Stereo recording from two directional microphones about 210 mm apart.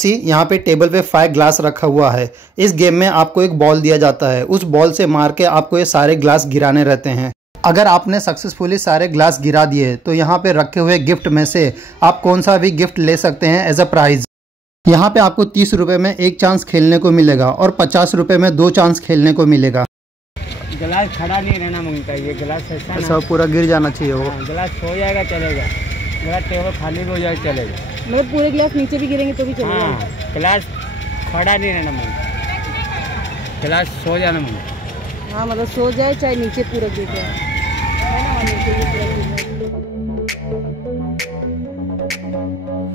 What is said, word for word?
सी यहाँ पे टेबल पे फाइव ग्लास रखा हुआ है। इस गेम में आपको एक बॉल दिया जाता है, उस बॉल से मार के आपको ये सारे ग्लास गिराने रहते हैं। अगर आपने सक्सेसफुली सारे ग्लास गिरा दिए तो यहाँ पे रखे हुए गिफ्ट में से आप कौन सा भी गिफ्ट ले सकते हैं एज अ प्राइज। यहाँ पे आपको तीस रुपये में एक चांस खेलने को मिलेगा और पचास रुपये में दो चांस खेलने को मिलेगा। गिलास खड़ा नहीं रहना मांगता है, ये गिलास ऐसा अच्छा पूरा गिर जाना चाहिए। वो गिलास हो जाएगा चलेगा, गिलास टेबल खाली भी हो जाएगा चलेगा, मतलब पूरे गिलास नीचे भी गिरेंगे तो भी चलेगा। हाँ, गिलास खड़ा नहीं रहना मांगता, गिलास सो जाना मांगता। हाँ मतलब सो जाए चाहे नीचे पूरा गिर जाए।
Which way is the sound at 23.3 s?
10° left (ahead or behind).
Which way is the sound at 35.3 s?
25° right (ahead or behind).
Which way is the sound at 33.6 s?
50° left (ahead or behind).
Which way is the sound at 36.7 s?
65° left (ahead or behind).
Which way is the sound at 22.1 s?
35° left (ahead or behind).